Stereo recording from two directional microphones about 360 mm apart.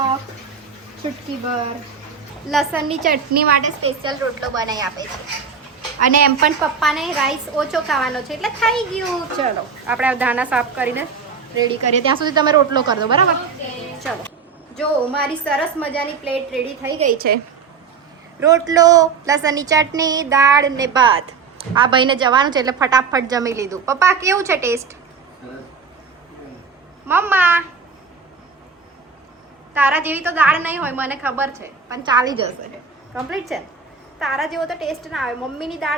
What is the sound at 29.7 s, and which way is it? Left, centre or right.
A woman's voice, centre.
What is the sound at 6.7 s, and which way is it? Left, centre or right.
A woman's voice, centre.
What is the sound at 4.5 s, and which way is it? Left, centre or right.
A man's voice, centre.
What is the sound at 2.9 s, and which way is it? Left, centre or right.
A woman's voice, right.